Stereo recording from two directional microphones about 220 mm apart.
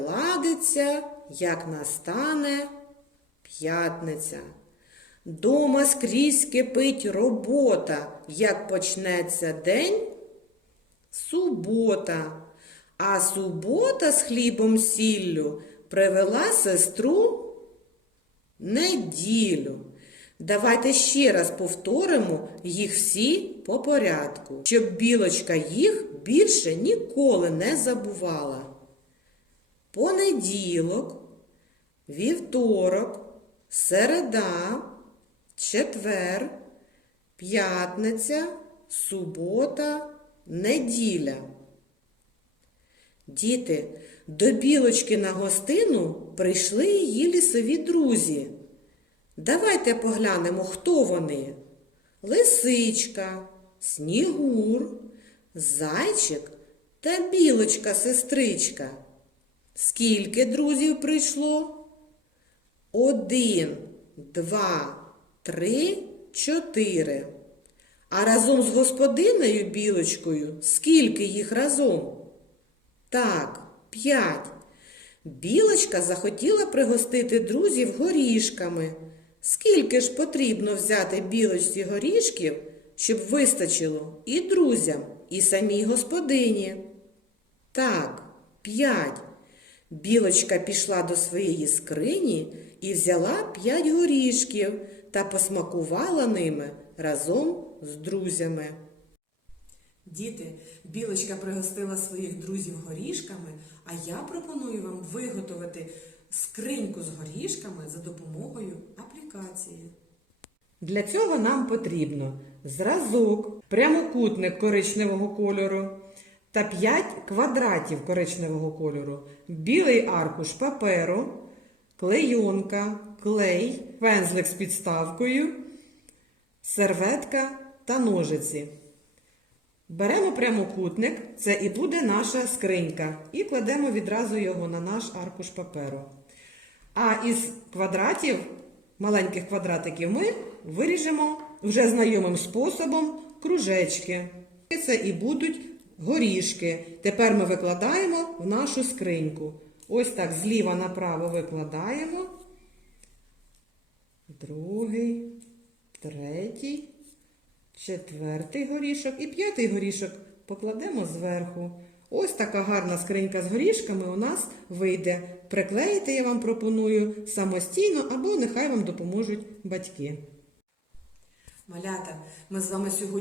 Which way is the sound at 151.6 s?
50° right (ahead or behind).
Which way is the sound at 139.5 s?
35° right (ahead or behind).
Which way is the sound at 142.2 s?
55° right (ahead or behind).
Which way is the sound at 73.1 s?
45° left (ahead or behind).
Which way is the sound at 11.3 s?
45° left (ahead or behind).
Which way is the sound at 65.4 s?
45° left (ahead or behind).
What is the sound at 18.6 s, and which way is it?
Speech, 45° left (ahead or behind).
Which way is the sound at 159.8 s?
50° right (ahead or behind).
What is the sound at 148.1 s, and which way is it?
Speech, 55° right (ahead or behind).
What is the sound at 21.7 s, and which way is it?
A woman's voice, 45° left (ahead or behind).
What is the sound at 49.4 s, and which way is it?
Speech, 45° left (ahead or behind).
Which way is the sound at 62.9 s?
45° left (ahead or behind).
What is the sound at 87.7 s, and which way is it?
Speech, 45° left (ahead or behind).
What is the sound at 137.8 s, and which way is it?
Speech, 40° right (ahead or behind).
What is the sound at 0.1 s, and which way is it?
Speech, 45° left (ahead or behind).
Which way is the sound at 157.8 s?
55° right (ahead or behind).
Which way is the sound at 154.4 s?
45° right (ahead or behind).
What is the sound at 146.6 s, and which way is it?
Speech, 40° right (ahead or behind).